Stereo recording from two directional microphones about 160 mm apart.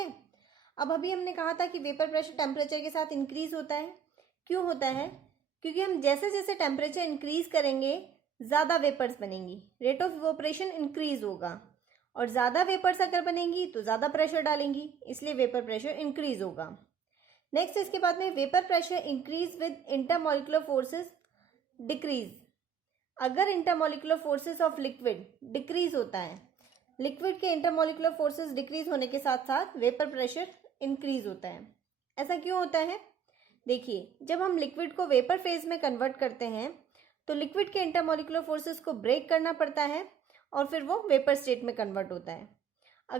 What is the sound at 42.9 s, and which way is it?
Whispering, 10° left (ahead or behind).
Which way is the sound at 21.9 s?
10° left (ahead or behind).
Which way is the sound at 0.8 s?
25° left (ahead or behind).